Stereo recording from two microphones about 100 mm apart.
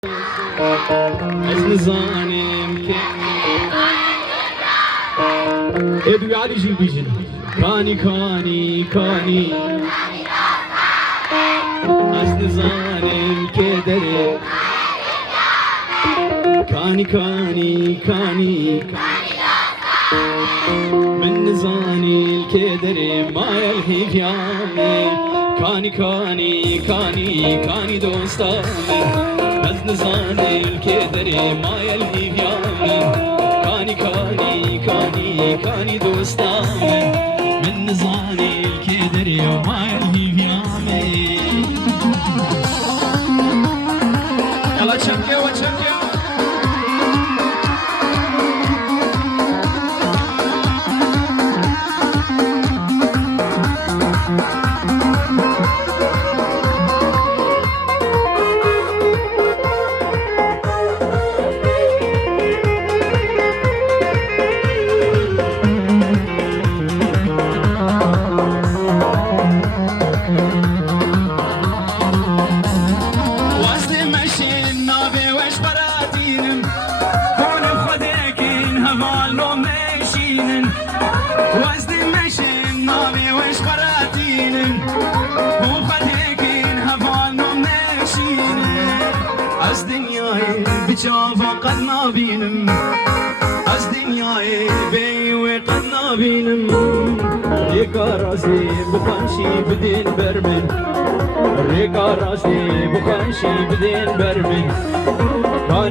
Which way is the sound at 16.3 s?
45° right (ahead or behind).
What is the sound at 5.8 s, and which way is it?
Speech, 50° right (ahead or behind).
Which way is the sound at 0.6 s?
45° right (ahead or behind).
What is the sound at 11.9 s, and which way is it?
Music, 50° right (ahead or behind).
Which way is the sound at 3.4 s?
50° right (ahead or behind).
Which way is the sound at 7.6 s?
45° right (ahead or behind).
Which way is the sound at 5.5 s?
40° right (ahead or behind).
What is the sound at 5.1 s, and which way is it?
Music, 15° right (ahead or behind).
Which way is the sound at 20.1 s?
40° right (ahead or behind).